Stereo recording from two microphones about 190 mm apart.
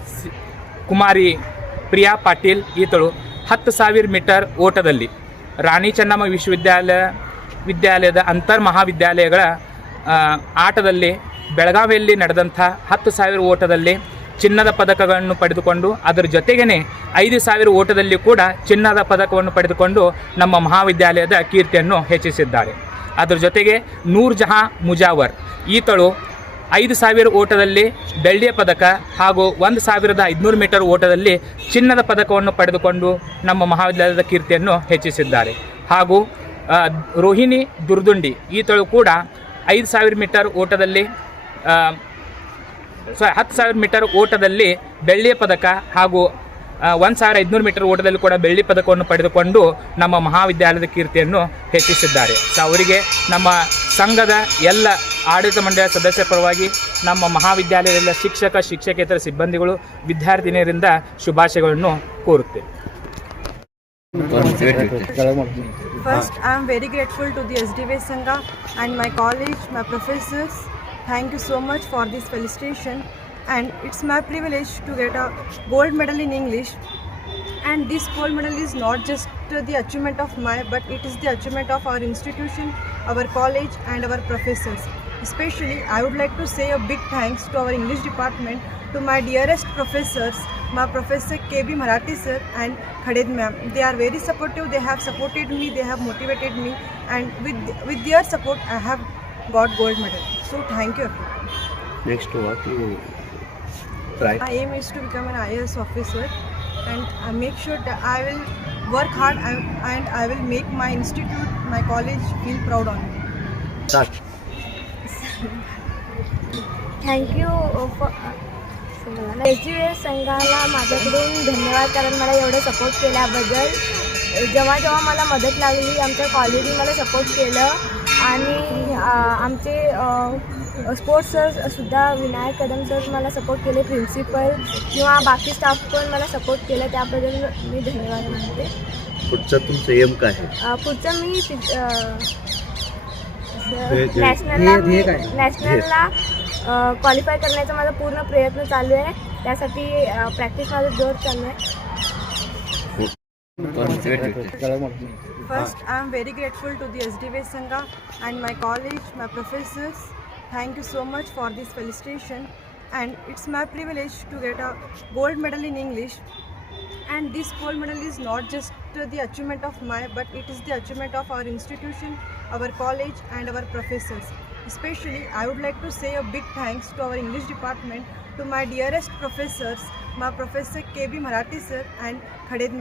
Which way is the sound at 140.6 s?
10° left (ahead or behind).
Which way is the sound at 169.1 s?
Centre (ahead or behind).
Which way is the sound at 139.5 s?
65° left (ahead or behind).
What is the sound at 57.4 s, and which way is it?
Speech, centre (ahead or behind).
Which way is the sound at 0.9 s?
Centre (ahead or behind).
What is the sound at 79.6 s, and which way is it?
Speech, centre (ahead or behind).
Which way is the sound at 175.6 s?
5° right (ahead or behind).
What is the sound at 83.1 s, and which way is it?
Speech, 15° left (ahead or behind).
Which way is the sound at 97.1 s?
10° left (ahead or behind).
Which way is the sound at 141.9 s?
50° left (ahead or behind).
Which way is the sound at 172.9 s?
Centre (ahead or behind).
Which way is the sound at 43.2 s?
Centre (ahead or behind).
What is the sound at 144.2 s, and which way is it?
Speech, 5° left (ahead or behind).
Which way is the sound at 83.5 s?
Centre (ahead or behind).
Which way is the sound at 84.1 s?
15° left (ahead or behind).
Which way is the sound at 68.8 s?
5° left (ahead or behind).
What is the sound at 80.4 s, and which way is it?
Speech, 15° left (ahead or behind).